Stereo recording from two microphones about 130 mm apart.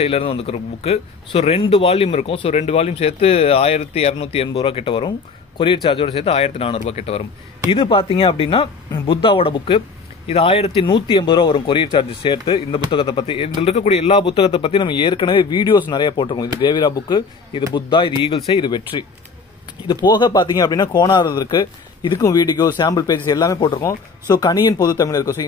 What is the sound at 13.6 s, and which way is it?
Speech, 55° left (ahead or behind).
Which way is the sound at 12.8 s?
40° left (ahead or behind).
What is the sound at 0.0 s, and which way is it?
A man's voice, 50° left (ahead or behind).